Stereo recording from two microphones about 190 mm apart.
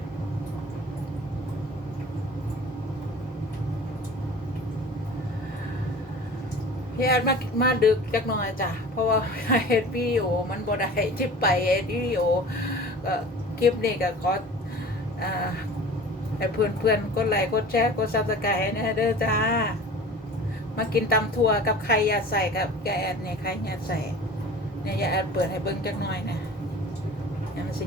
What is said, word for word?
พี่แอดมามาดึกจักหน่อยจ้ะเพราะว่าเฮ็ดวิดีโอมันบ่ได้ที่ไปเฮ็ดวิดีโอก็คลิปนี้ก็ขออ่าให้เพื่อนๆกดไลค์กดแชร์กด ซับสไครบ์ ให้นะเด้อจ้ามากินตำถั่วกับไข่ยาใส่กับยาแอดเนี่ยไข่ยาใส่เนี่ยยาแอดเปิดให้เบิ่งจักหน่อยนะเนี่ยมันสิ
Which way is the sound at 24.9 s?
55° left (ahead or behind).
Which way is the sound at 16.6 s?
55° left (ahead or behind).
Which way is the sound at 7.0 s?
55° left (ahead or behind).